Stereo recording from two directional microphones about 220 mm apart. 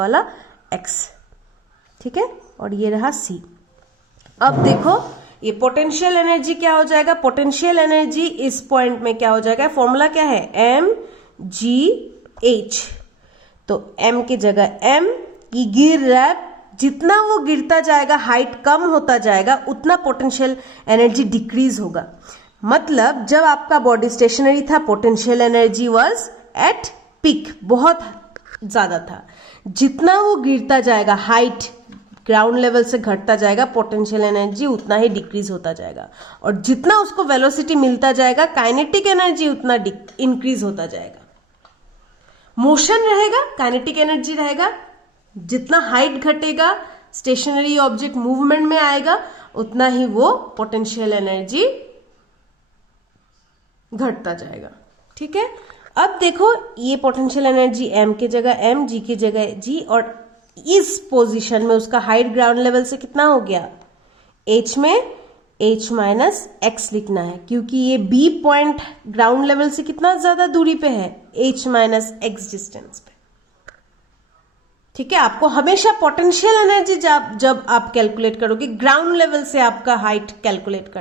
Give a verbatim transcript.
वाला एक्स, ठीक है, और ये रहा सी। अब देखो ये पोटेंशियल एनर्जी क्या हो जाएगा, पोटेंशियल एनर्जी इस पॉइंट में क्या हो जाएगा, फॉर्मूला क्या है, एम जी एच। तो m की जगह m, ये गिर रहा है, जितना वो गिरता जाएगा, हाइट कम होता जाएगा, उतना पोटेंशियल एनर्जी डिक्रीज होगा। मतलब जब आपका बॉडी स्टेशनरी था, potential energy was at peak, बहुत ज्यादा था। जितना वो गिरता जाएगा, हाइट ग्राउंड लेवल से घटता जाएगा, पोटेंशियल एनर्जी उतना ही डिक्रीज होता जाएगा। और जितना उसको वेलोसिटी मिलता जाएगा, काइनेटिक एनर्जी उतना इंक्रीज होता जाएगा। मोशन रहेगा, काइनेटिक एनर्जी रहेगा। जितना हाइट घटेगा, स्टेशनरी ऑब्जेक्ट मूवमेंट में आएगा, उतना ही वो पोटेंशियल एनर्जी घटता जाएगा, ठीक है। अब देखो ये पोटेंशियल एनर्जी m की जगह m, g की जगह g, और इस पोजीशन में उसका हाइट ग्राउंड लेवल से कितना हो गया, h में h माइनस एक्स लिखना है, क्योंकि ये b पॉइंट ग्राउंड लेवल से कितना ज्यादा दूरी पे है, h माइनस एक्स डिस्टेंस पे, ठीक है। आपको हमेशा पोटेंशियल एनर्जी जब जब आप कैलकुलेट करोगे, ग्राउंड लेवल से आपका हाइट कैलकुलेट कर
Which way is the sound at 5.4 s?
30° right (ahead or behind).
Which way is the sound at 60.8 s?
25° right (ahead or behind).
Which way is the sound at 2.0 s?
15° right (ahead or behind).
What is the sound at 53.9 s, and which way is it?
A woman's voice, 20° right (ahead or behind).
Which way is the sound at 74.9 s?
20° right (ahead or behind).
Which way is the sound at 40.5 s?
20° right (ahead or behind).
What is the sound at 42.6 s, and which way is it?
A woman's voice, 25° right (ahead or behind).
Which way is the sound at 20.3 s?
20° right (ahead or behind).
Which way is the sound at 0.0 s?
15° right (ahead or behind).